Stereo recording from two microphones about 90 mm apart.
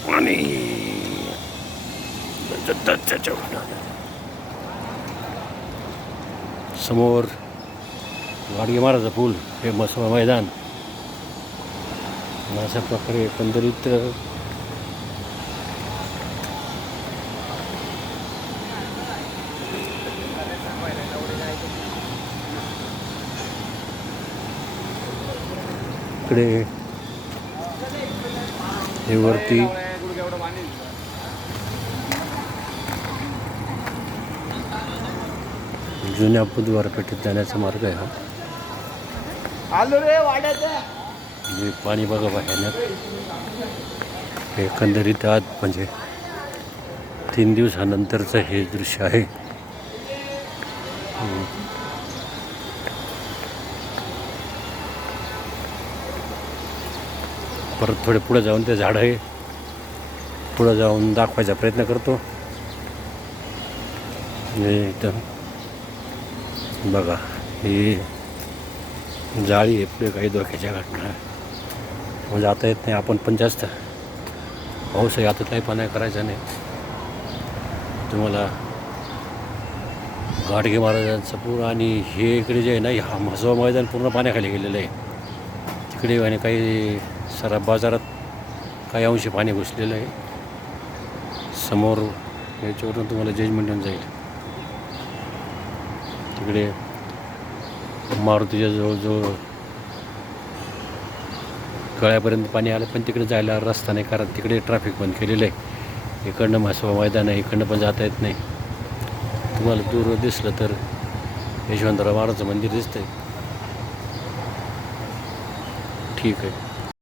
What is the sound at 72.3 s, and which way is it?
Speech, 30° right (ahead or behind).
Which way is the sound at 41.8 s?
Centre (ahead or behind).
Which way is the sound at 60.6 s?
25° right (ahead or behind).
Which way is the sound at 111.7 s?
5° left (ahead or behind).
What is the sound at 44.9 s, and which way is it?
Speech, 20° right (ahead or behind).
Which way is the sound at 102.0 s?
15° right (ahead or behind).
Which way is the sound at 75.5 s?
5° right (ahead or behind).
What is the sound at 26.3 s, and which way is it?
Speech, 25° right (ahead or behind).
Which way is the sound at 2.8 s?
10° left (ahead or behind).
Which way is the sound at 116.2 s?
Centre (ahead or behind).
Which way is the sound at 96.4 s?
Centre (ahead or behind).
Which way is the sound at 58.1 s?
5° right (ahead or behind).